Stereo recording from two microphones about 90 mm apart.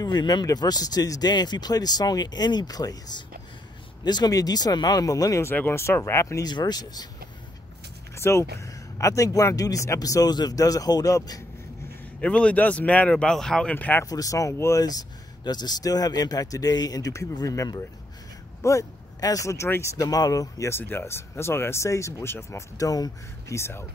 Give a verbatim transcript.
remember the verses to this day. And if you play this song in any place, there's going to be a decent amount of millennials that are going to start rapping these verses. So I think when I do these episodes of Does It Hold Up, it really does matter about how impactful the song was. Does it still have impact today? And do people remember it? But as for Drake's The Model, yes, it does. That's all I got to say. It's your boy Chef from Off the Dome. Peace out.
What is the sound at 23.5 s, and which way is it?
Speech, 30° left (ahead or behind).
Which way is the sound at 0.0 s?
50° left (ahead or behind).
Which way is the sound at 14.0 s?
40° left (ahead or behind).